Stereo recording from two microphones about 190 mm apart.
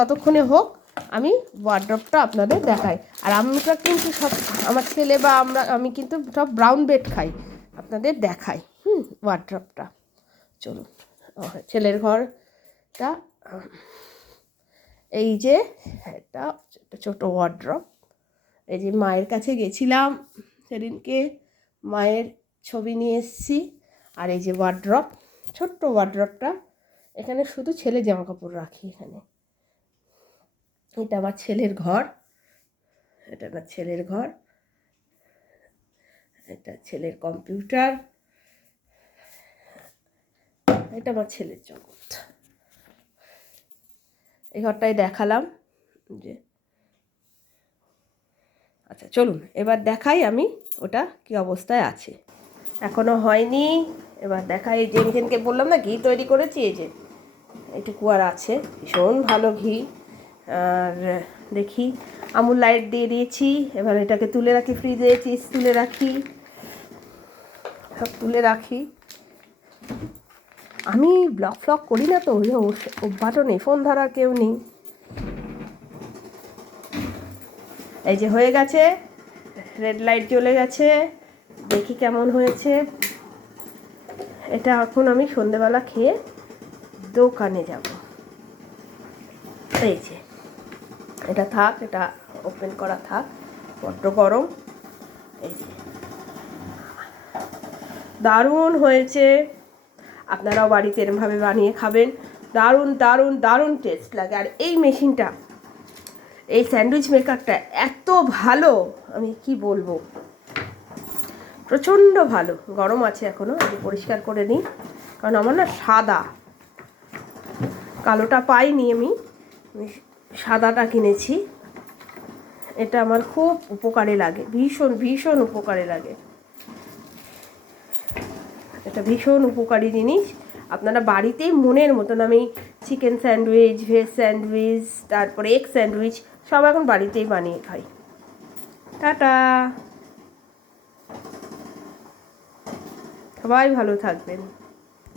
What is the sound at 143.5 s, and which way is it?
A woman's voice, 5° left (ahead or behind).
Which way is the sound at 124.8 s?
5° right (ahead or behind).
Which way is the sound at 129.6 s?
5° right (ahead or behind).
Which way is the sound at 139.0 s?
5° left (ahead or behind).